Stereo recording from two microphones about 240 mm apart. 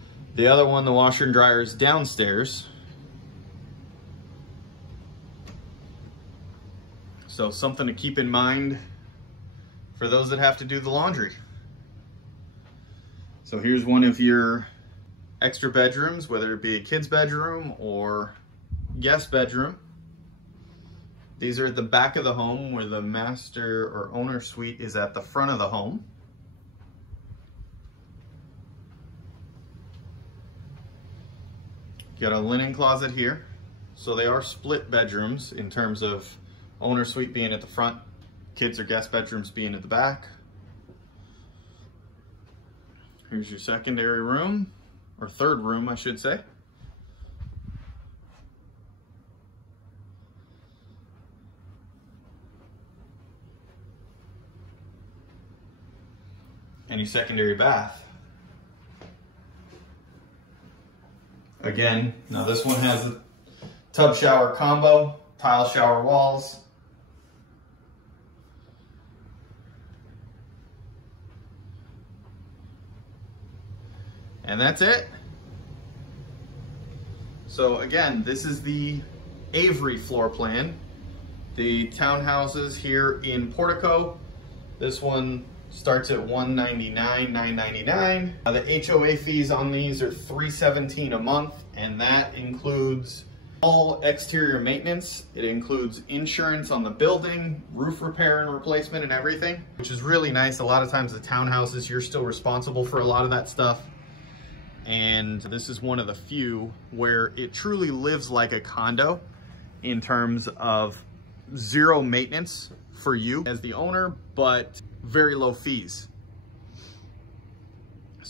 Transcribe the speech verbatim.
The other one, the washer and dryer, is downstairs. So something to keep in mind for those that have to do the laundry. So here's one of your extra bedrooms, whether it be a kid's bedroom or guest bedroom. These are at the back of the home where the master or owner suite is at the front of the home. Got a linen closet here. So they are split bedrooms in terms of owner suite being at the front, kids or guest bedrooms being at the back. Here's your secondary room, or third room, I should say. And your secondary bath. Again, now this one has a tub shower combo, tile shower walls. And that's it. So again, this is the Avery floor plan. The townhouses here in Portico. This one starts at one ninety-nine, nine ninety-nine. Uh, the H O A fees on these are three seventeen a month, and that includes all exterior maintenance. It includes insurance on the building, roof repair and replacement and everything, which is really nice. A lot of times the townhouses, you're still responsible for a lot of that stuff. And this is one of the few where it truly lives like a condo in terms of zero maintenance for you as the owner, but very low fees.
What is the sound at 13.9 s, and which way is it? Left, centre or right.
Speech, centre.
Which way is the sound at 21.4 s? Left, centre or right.
Centre.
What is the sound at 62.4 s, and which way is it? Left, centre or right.
A man's voice, left.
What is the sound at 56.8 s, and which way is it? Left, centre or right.
Speech, centre.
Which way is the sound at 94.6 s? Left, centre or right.
Left.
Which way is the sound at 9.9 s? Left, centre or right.
Centre.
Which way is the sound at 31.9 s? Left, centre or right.
Centre.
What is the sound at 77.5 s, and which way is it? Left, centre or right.
Speech, centre.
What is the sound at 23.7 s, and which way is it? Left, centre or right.
Speech, centre.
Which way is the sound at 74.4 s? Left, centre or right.
Centre.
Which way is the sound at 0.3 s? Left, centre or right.
Centre.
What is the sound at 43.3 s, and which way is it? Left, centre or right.
Speech, centre.